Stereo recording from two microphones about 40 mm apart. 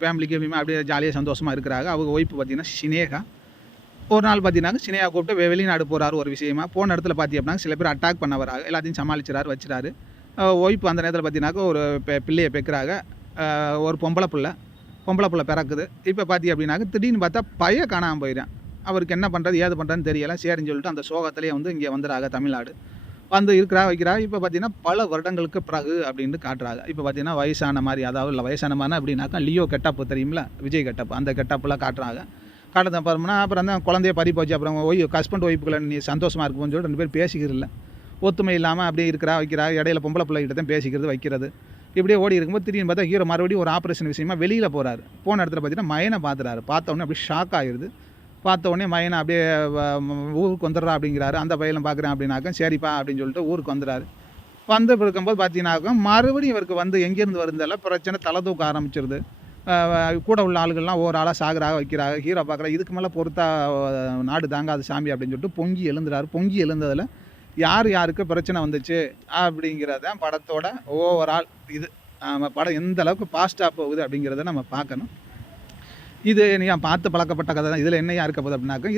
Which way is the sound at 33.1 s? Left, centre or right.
Left.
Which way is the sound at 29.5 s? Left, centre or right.
Left.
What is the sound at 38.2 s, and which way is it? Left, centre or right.
A man's voice, left.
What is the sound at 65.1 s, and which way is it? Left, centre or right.
Speech, left.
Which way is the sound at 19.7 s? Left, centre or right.
Left.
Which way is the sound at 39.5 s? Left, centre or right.
Left.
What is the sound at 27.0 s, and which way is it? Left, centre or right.
Speech, left.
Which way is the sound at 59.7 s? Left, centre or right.
Left.